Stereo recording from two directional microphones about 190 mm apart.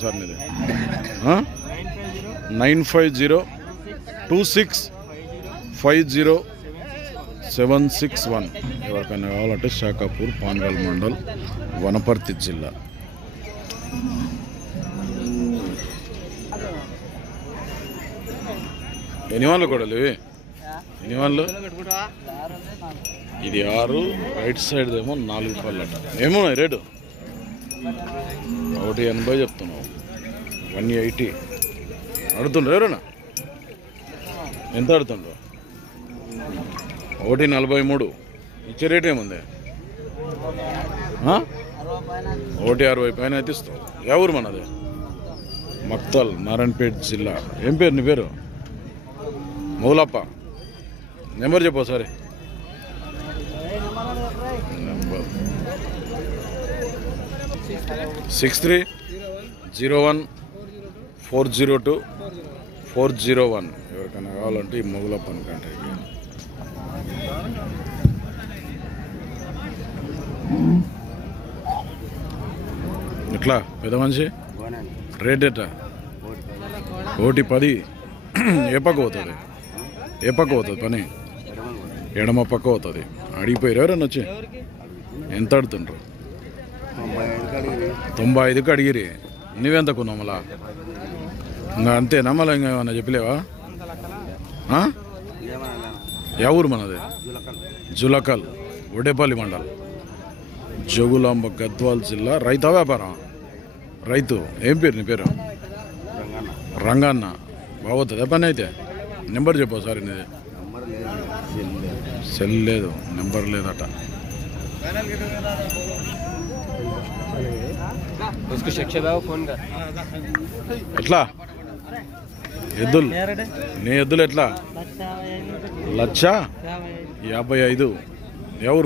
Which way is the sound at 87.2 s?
45° right (ahead or behind).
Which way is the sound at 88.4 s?
Centre (ahead or behind).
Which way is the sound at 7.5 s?
10° right (ahead or behind).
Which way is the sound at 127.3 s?
10° left (ahead or behind).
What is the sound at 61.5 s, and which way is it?
A man's voice, 5° left (ahead or behind).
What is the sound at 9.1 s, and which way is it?
Speech, 20° right (ahead or behind).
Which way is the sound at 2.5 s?
Centre (ahead or behind).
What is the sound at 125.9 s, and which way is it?
Speech, 10° right (ahead or behind).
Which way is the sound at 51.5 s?
Centre (ahead or behind).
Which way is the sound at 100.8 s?
10° left (ahead or behind).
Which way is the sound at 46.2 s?
15° left (ahead or behind).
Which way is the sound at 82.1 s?
5° left (ahead or behind).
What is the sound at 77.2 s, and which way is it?
A man's voice, 15° left (ahead or behind).